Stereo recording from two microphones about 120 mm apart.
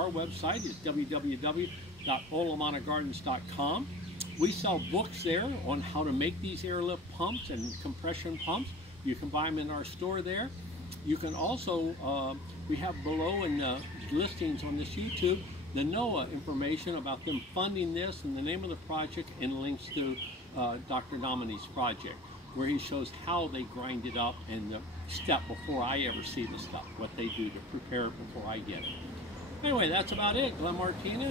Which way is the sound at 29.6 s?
45° right (ahead or behind).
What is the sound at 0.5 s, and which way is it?
Speech, 45° right (ahead or behind).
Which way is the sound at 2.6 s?
45° right (ahead or behind).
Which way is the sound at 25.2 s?
50° right (ahead or behind).